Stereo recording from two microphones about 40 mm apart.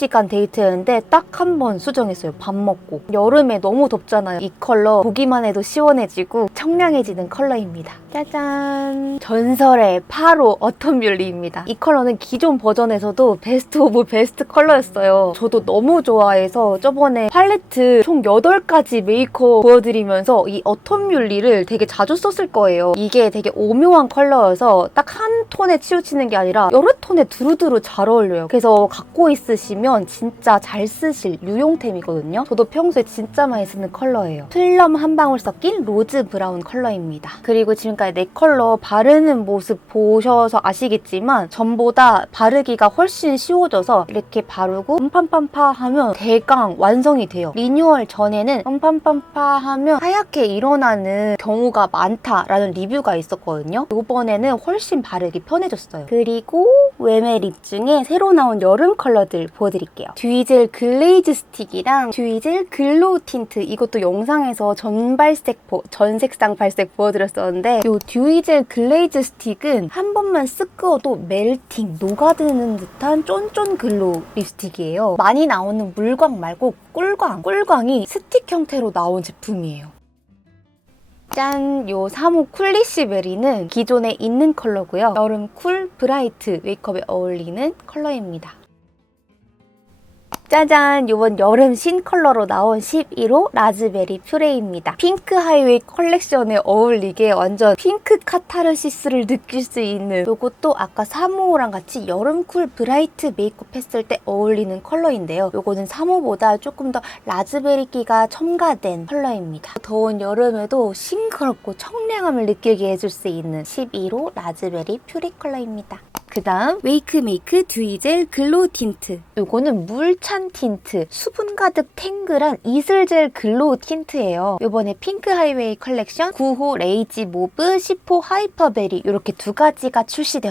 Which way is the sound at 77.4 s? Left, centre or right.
Left.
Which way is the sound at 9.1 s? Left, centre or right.
Left.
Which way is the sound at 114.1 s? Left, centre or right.
Centre.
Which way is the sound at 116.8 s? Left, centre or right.
Left.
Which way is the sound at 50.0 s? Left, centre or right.
Centre.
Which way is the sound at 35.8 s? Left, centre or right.
Left.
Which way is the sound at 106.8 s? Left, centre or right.
Left.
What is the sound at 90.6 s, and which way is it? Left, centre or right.
Speech, left.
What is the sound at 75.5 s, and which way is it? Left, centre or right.
Speech, left.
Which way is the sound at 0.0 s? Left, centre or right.
Left.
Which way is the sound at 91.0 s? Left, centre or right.
Left.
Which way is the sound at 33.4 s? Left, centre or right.
Left.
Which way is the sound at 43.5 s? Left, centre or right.
Centre.